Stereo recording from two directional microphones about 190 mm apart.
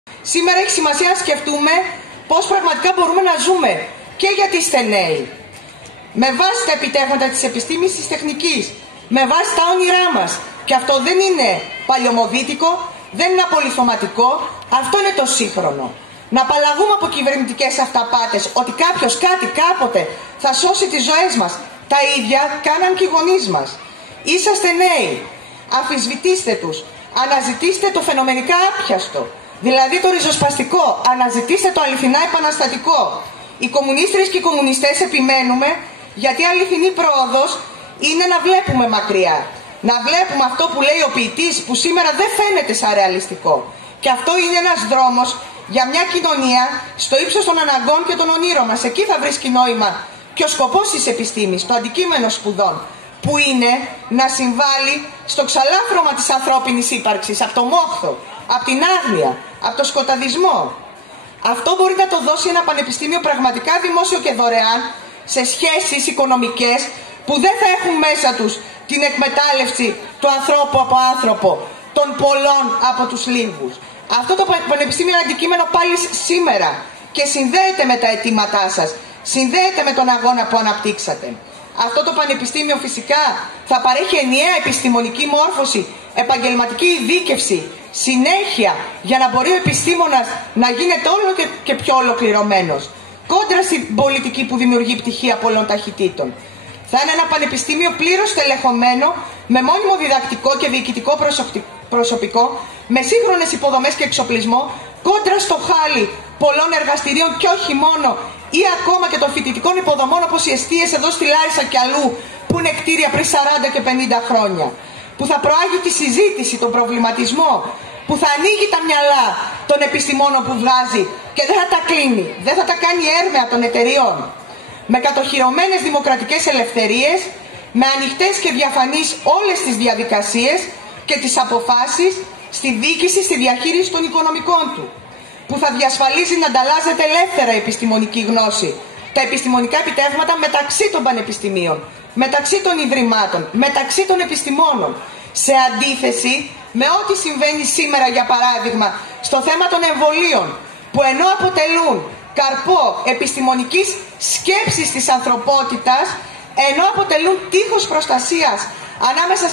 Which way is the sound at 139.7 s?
50° right (ahead or behind).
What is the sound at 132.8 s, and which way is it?
A woman's voice, 50° right (ahead or behind).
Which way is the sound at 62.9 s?
50° right (ahead or behind).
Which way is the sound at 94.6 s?
50° right (ahead or behind).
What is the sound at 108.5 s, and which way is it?
A woman's voice, 50° right (ahead or behind).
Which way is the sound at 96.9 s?
55° right (ahead or behind).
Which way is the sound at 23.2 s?
55° right (ahead or behind).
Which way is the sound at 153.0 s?
50° right (ahead or behind).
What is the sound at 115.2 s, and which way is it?
A woman's voice, 50° right (ahead or behind).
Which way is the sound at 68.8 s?
50° right (ahead or behind).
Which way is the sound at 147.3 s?
50° right (ahead or behind).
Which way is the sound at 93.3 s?
55° right (ahead or behind).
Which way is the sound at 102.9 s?
55° right (ahead or behind).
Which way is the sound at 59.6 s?
50° right (ahead or behind).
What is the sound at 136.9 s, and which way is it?
A woman's voice, 50° right (ahead or behind).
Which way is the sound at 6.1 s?
50° right (ahead or behind).